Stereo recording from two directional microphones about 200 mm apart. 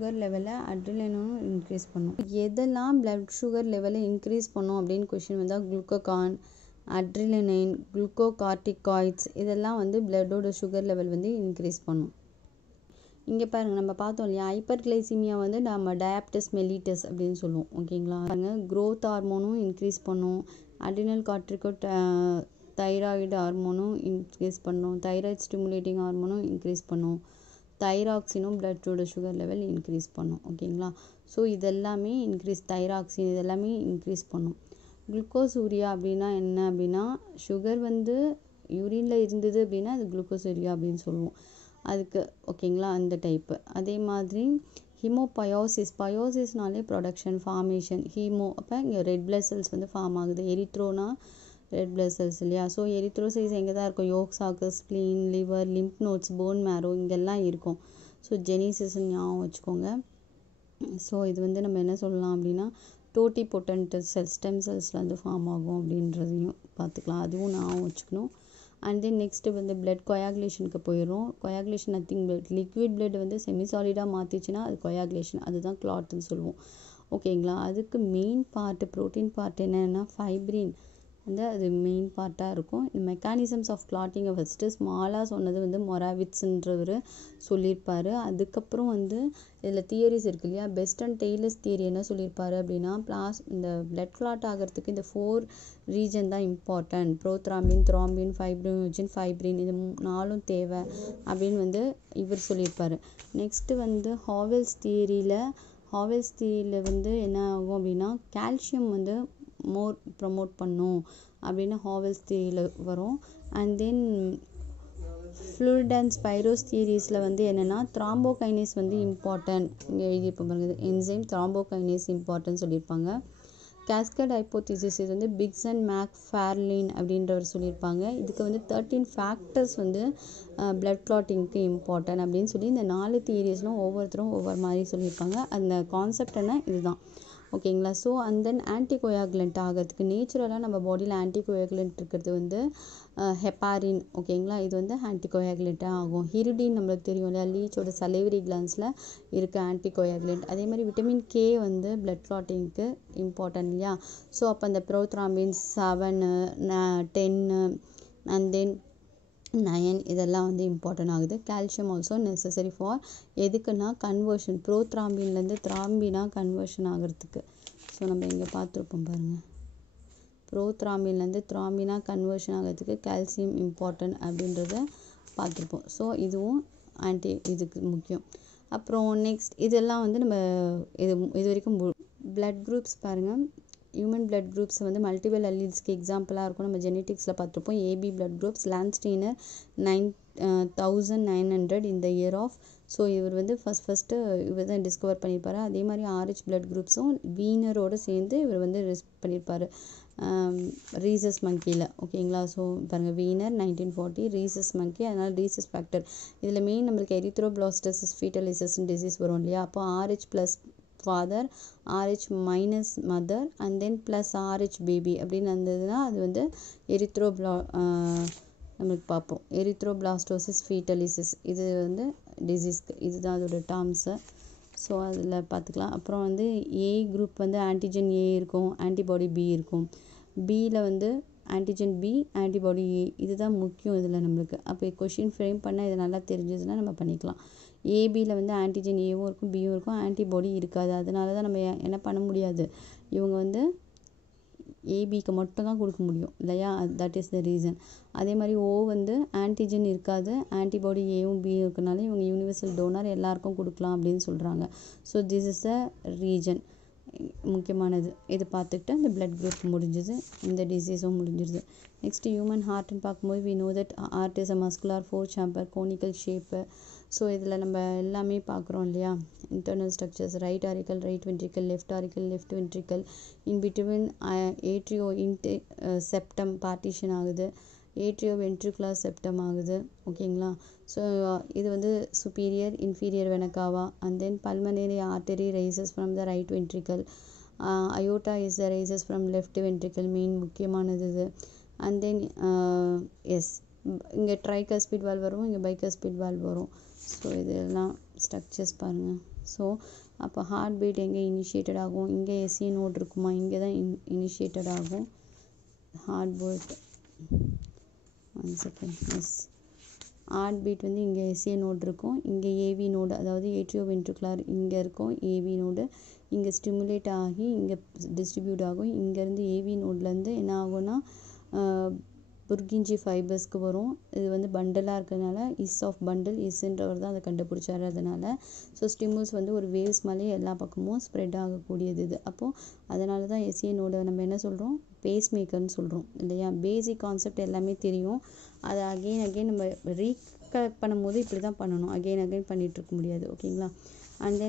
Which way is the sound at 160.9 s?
25° left (ahead or behind).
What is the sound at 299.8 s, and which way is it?
Speech, 25° left (ahead or behind).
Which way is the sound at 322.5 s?
30° left (ahead or behind).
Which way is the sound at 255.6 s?
30° left (ahead or behind).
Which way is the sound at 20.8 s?
30° left (ahead or behind).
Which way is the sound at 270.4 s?
25° left (ahead or behind).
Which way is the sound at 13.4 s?
30° left (ahead or behind).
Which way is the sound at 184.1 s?
30° left (ahead or behind).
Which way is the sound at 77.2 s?
35° left (ahead or behind).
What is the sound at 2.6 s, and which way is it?
A woman's voice, 25° left (ahead or behind).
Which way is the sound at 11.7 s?
Centre (ahead or behind).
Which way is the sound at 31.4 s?
30° left (ahead or behind).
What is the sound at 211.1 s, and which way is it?
Speech, 25° left (ahead or behind).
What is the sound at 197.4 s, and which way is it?
A woman's voice, 30° left (ahead or behind).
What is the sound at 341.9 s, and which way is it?
A woman's voice, 35° left (ahead or behind).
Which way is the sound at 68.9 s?
35° left (ahead or behind).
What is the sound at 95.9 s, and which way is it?
A woman's voice, 30° left (ahead or behind).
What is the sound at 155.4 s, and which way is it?
Speech, centre (ahead or behind).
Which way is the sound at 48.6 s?
30° left (ahead or behind).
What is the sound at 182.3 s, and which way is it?
Speech, 30° left (ahead or behind).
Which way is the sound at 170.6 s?
25° left (ahead or behind).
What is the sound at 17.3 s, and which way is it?
Speech, 5° left (ahead or behind).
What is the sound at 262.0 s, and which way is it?
A woman's voice, 30° left (ahead or behind).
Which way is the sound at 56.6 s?
30° left (ahead or behind).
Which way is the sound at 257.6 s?
30° left (ahead or behind).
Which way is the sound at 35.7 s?
30° left (ahead or behind).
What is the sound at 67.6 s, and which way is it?
Speech, centre (ahead or behind).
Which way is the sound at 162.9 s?
25° left (ahead or behind).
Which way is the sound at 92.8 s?
Centre (ahead or behind).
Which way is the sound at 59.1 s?
5° left (ahead or behind).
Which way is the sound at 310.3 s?
30° left (ahead or behind).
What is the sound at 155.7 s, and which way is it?
Speech, 20° left (ahead or behind).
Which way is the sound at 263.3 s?
30° left (ahead or behind).